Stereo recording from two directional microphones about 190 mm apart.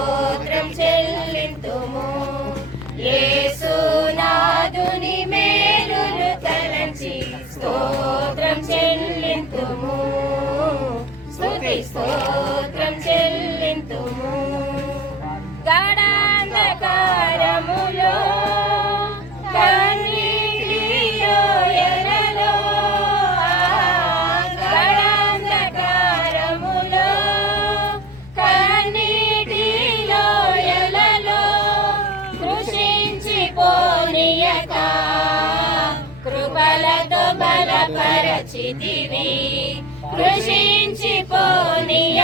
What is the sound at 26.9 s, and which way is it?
Music, 20° left (ahead or behind).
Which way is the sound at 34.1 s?
20° left (ahead or behind).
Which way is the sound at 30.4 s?
20° left (ahead or behind).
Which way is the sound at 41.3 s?
20° left (ahead or behind).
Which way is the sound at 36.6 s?
20° left (ahead or behind).